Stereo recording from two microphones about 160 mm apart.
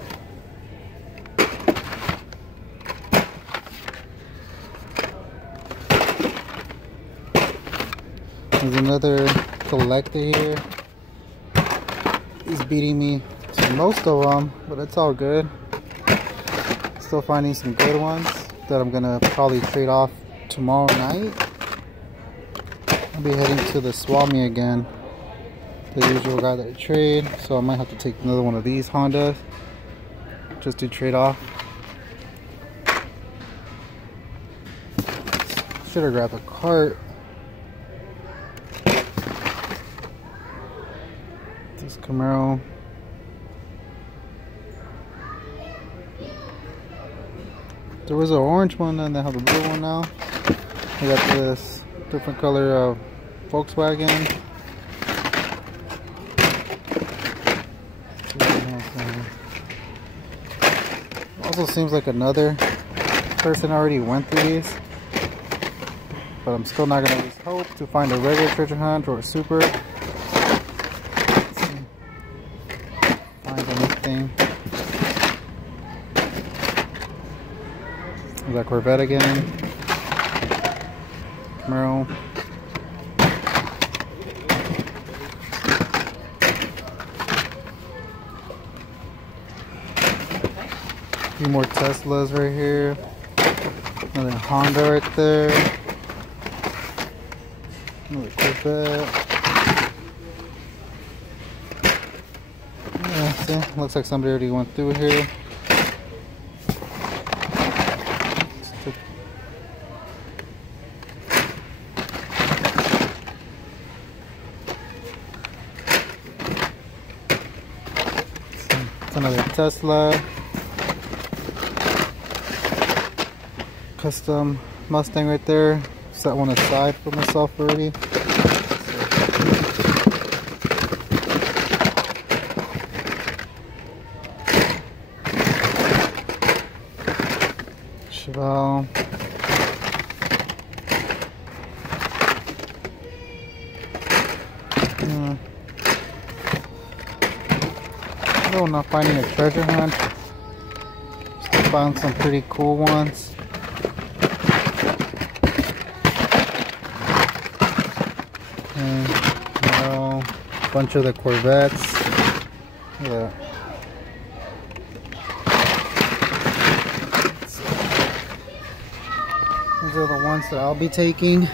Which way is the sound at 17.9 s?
20° right (ahead or behind).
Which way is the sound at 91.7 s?
5° right (ahead or behind).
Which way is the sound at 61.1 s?
20° right (ahead or behind).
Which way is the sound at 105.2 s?
65° right (ahead or behind).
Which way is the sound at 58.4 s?
50° right (ahead or behind).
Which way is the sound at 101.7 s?
60° right (ahead or behind).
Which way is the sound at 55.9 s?
55° right (ahead or behind).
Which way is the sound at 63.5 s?
15° right (ahead or behind).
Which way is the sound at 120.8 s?
25° right (ahead or behind).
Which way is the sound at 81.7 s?
15° right (ahead or behind).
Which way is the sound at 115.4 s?
60° right (ahead or behind).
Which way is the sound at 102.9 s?
15° right (ahead or behind).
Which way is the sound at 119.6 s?
10° right (ahead or behind).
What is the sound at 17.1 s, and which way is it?
Speech, 20° right (ahead or behind).